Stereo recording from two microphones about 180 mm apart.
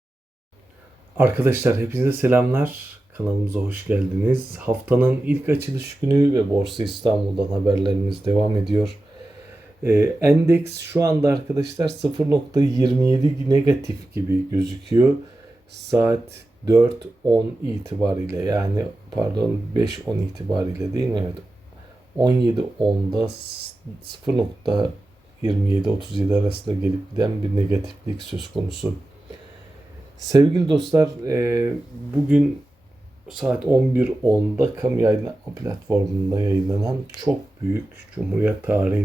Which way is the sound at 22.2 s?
20° right (ahead or behind).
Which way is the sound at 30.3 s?
20° right (ahead or behind).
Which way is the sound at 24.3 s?
25° right (ahead or behind).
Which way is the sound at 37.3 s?
5° right (ahead or behind).